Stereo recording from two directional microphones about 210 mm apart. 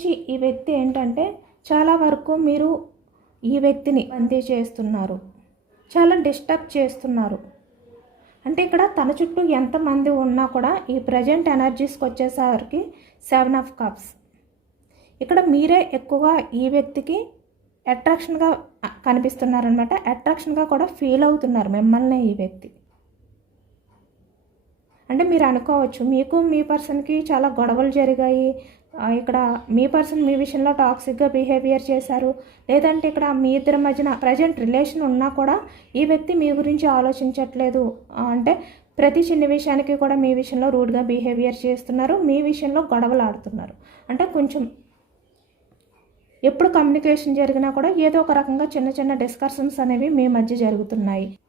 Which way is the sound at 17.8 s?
50° right (ahead or behind).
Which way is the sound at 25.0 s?
50° right (ahead or behind).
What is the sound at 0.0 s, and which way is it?
Speech, 40° right (ahead or behind).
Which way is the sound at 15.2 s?
50° right (ahead or behind).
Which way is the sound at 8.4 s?
45° right (ahead or behind).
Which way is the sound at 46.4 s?
45° right (ahead or behind).